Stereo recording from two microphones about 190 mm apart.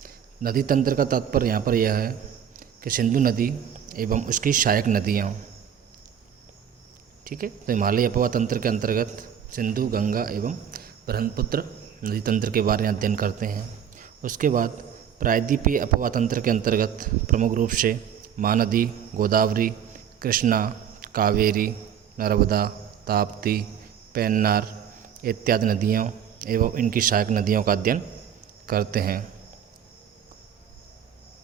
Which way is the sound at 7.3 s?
50° right (ahead or behind).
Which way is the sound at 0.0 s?
50° right (ahead or behind).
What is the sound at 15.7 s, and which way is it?
A man's voice, 45° right (ahead or behind).